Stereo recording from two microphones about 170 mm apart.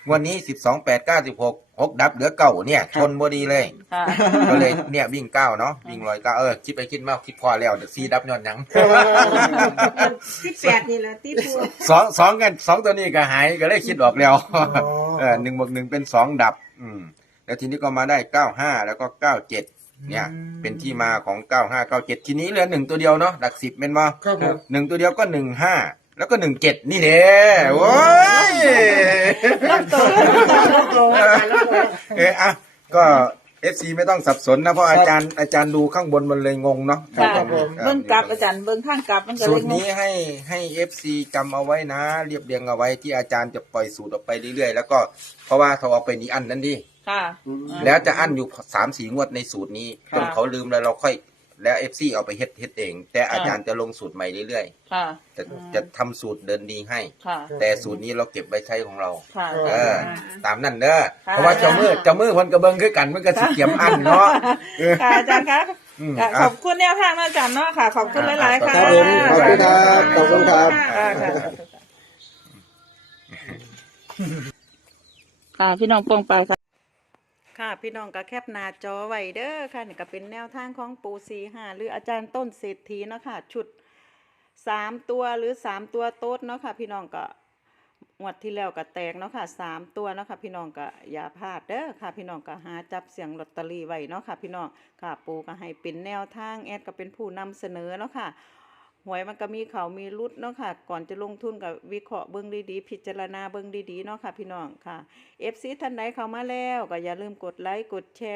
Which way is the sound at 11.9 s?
10° right (ahead or behind).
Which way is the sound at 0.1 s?
10° right (ahead or behind).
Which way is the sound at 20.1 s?
5° right (ahead or behind).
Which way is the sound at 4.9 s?
10° right (ahead or behind).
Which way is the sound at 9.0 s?
Centre (ahead or behind).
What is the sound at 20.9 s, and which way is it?
Speech, 10° right (ahead or behind).